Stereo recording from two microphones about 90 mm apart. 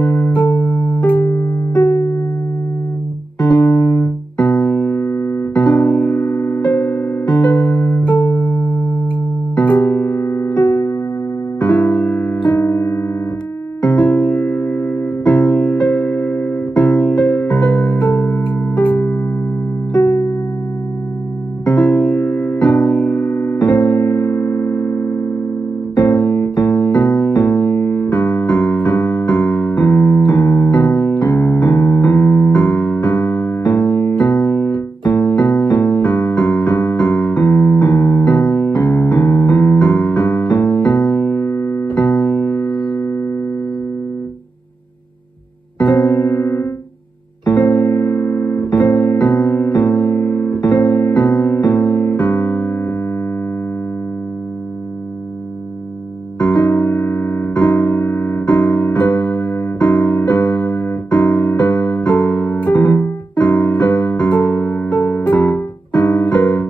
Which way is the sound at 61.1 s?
50° left (ahead or behind).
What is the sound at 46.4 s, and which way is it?
Piano, 25° left (ahead or behind).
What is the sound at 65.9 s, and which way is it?
Piano, 50° left (ahead or behind).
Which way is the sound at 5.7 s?
45° left (ahead or behind).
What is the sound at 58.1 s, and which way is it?
Music, 25° left (ahead or behind).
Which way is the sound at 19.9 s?
45° left (ahead or behind).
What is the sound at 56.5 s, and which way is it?
Music, 45° left (ahead or behind).